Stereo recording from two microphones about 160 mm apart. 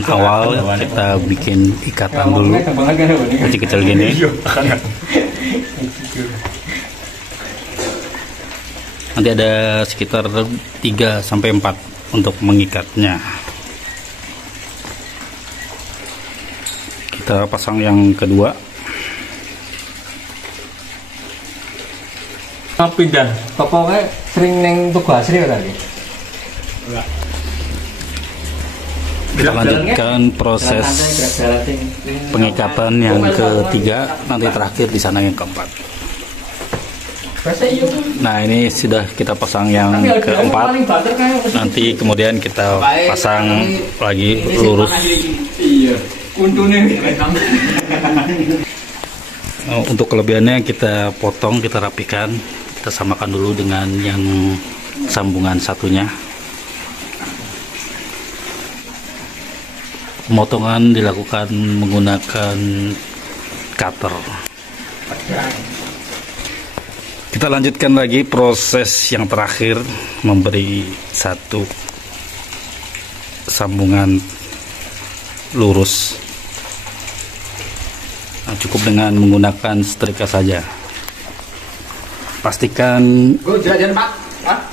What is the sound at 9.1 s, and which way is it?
Speech, centre (ahead or behind).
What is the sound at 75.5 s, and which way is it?
Speech, centre (ahead or behind).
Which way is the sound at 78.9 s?
10° left (ahead or behind).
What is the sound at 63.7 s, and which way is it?
Speech, 5° left (ahead or behind).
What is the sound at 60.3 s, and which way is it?
Speech, 5° left (ahead or behind).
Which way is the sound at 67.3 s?
15° left (ahead or behind).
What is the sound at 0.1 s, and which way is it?
Speech, 10° left (ahead or behind).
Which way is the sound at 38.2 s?
15° left (ahead or behind).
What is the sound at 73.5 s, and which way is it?
Speech, 10° left (ahead or behind).